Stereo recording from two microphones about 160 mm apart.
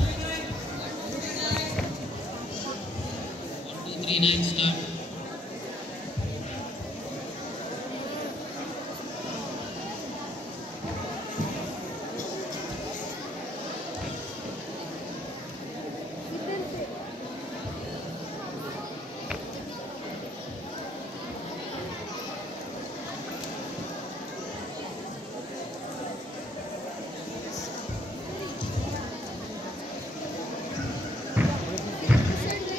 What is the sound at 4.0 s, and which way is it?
Speech, 35° left (ahead or behind).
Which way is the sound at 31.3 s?
10° right (ahead or behind).